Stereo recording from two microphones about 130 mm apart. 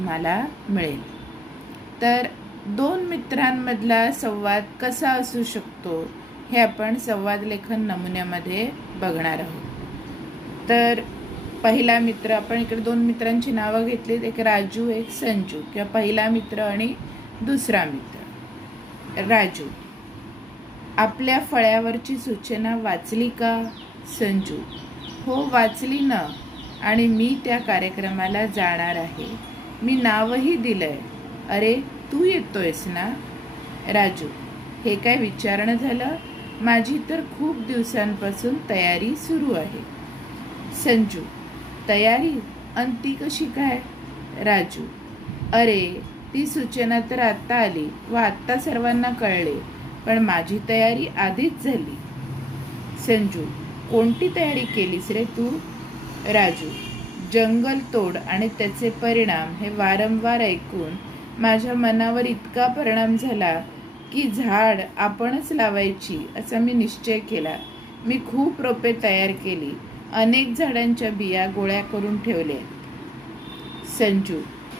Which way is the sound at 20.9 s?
25° right (ahead or behind).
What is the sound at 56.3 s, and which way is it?
A woman's voice, 30° right (ahead or behind).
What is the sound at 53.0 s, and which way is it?
A woman's voice, 25° right (ahead or behind).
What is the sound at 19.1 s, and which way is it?
A woman's voice, 25° right (ahead or behind).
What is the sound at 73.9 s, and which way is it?
A woman's voice, 25° right (ahead or behind).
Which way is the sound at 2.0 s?
25° right (ahead or behind).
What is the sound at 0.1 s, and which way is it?
A woman's voice, 25° right (ahead or behind).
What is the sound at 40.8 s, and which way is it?
A woman's voice, 30° right (ahead or behind).